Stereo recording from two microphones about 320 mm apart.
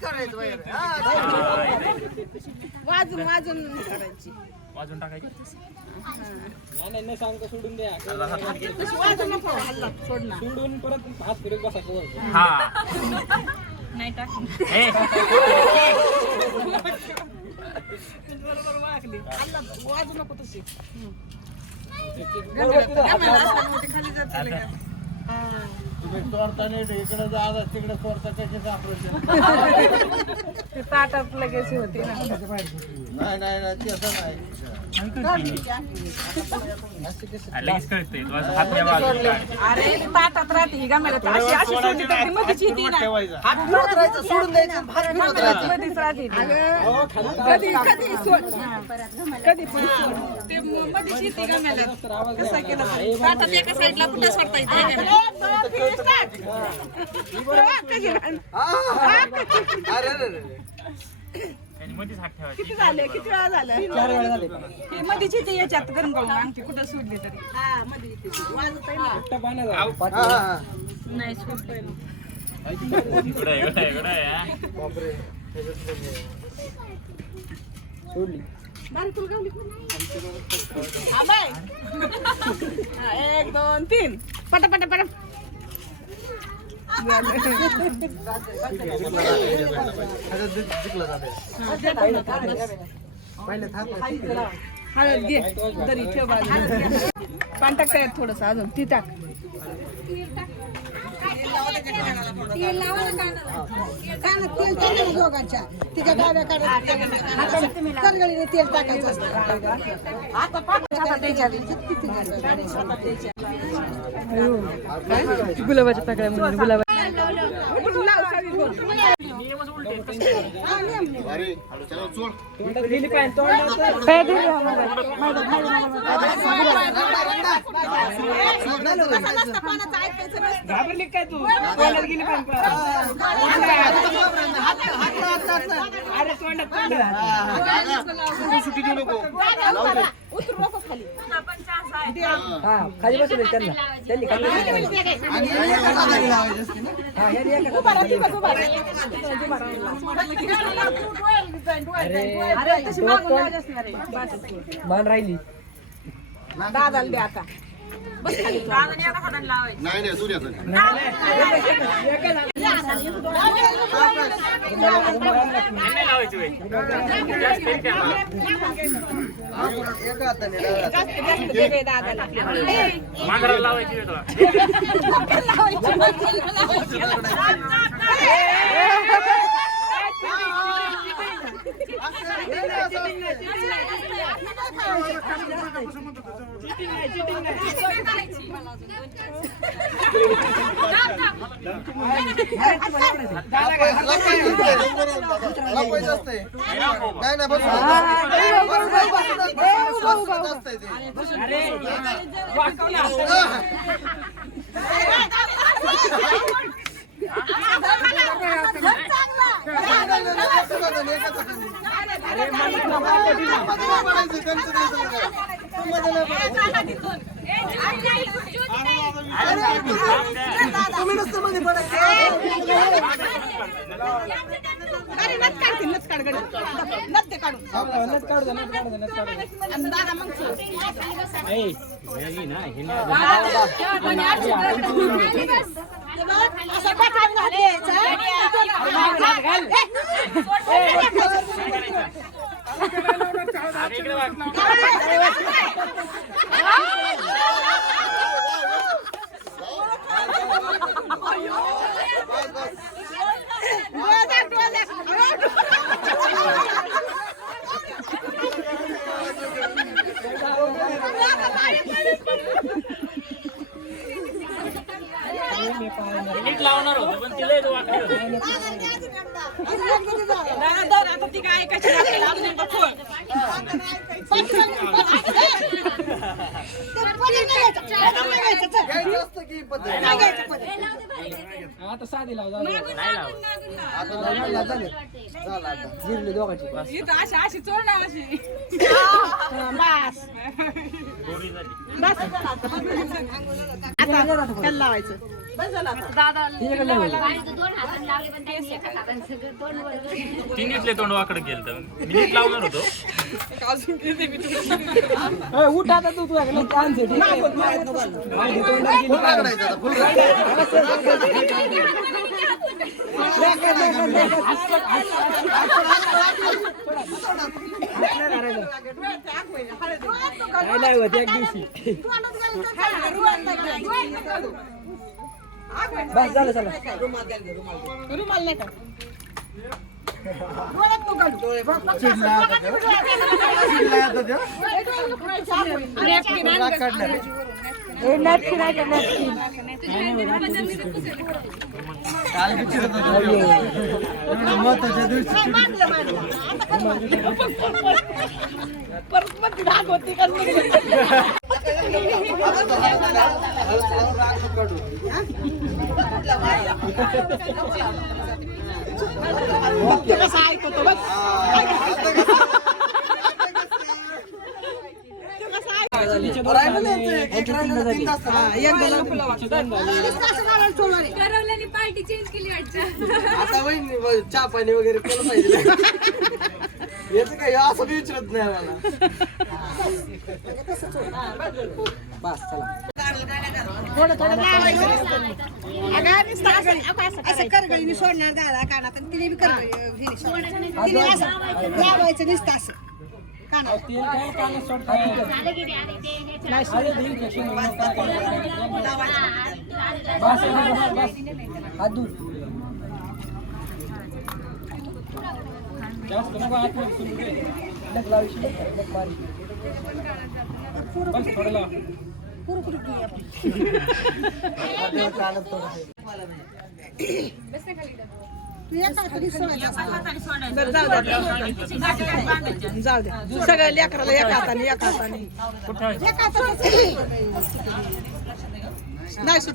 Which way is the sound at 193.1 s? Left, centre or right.
Left.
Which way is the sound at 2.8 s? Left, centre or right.
Left.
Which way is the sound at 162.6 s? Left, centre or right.
Centre.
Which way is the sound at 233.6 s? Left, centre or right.
Centre.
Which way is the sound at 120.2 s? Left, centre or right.
Left.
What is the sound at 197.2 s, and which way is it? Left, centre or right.
Speech, centre.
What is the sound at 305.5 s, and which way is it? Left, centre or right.
A woman's voice, centre.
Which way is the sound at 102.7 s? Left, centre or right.
Centre.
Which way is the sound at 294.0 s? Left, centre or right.
Left.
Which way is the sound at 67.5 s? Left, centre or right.
Left.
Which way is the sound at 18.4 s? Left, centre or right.
Left.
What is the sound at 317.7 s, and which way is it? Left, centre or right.
Chatter, left.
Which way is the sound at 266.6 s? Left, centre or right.
Centre.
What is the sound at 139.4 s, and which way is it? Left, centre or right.
Speech, centre.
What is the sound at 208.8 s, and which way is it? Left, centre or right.
Chatter, centre.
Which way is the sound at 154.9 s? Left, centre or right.
Left.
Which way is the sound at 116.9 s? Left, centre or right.
Right.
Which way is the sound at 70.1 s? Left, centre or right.
Centre.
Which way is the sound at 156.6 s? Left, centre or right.
Centre.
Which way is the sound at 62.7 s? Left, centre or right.
Left.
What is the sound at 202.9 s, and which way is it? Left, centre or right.
Speech, centre.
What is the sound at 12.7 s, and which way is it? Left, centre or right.
Speech, centre.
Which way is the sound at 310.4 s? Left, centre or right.
Left.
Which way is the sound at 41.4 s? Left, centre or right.
Centre.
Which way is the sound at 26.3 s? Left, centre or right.
Centre.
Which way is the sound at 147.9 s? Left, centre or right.
Centre.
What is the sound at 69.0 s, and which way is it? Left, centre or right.
Speech, centre.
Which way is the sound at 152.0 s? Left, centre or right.
Left.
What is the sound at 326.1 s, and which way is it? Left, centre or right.
Speech, centre.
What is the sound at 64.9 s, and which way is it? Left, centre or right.
Speech, centre.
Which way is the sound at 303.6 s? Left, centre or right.
Right.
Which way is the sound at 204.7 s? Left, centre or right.
Left.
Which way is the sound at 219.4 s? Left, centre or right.
Centre.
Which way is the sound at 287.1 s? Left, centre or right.
Right.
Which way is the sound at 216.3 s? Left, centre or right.
Centre.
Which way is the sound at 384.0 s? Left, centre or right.
Left.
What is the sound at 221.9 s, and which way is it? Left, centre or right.
Speech, left.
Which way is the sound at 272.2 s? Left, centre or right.
Centre.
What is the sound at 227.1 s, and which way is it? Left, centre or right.
Speech, centre.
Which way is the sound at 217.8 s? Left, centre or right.
Centre.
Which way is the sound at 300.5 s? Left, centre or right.
Centre.